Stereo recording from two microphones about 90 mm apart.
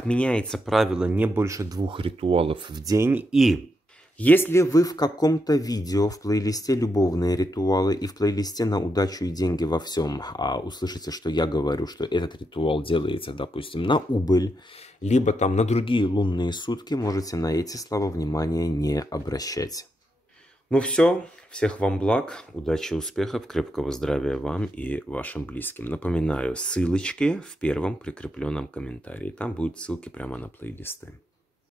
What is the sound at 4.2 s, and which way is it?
Speech, 20° left (ahead or behind).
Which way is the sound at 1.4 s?
35° right (ahead or behind).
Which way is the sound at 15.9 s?
65° left (ahead or behind).